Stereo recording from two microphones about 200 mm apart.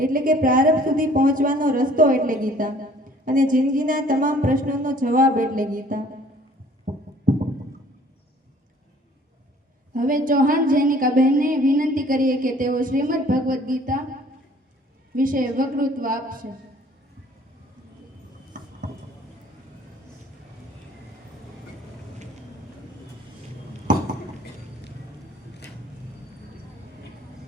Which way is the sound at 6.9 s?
45° right (ahead or behind).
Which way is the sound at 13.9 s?
45° right (ahead or behind).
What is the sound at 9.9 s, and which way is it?
A woman's voice, 45° right (ahead or behind).